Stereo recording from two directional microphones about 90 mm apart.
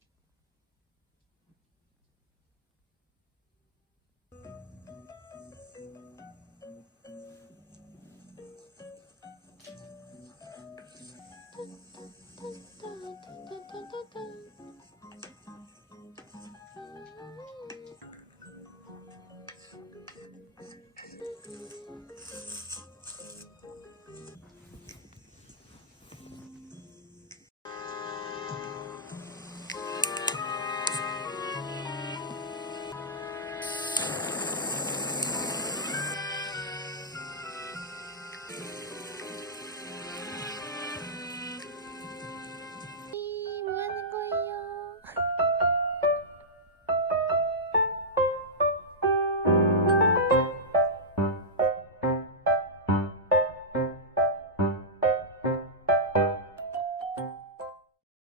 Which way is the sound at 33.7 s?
55° left (ahead or behind).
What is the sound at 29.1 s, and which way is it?
Music, 35° left (ahead or behind).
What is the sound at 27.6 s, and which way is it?
Music, 55° left (ahead or behind).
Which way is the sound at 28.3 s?
70° left (ahead or behind).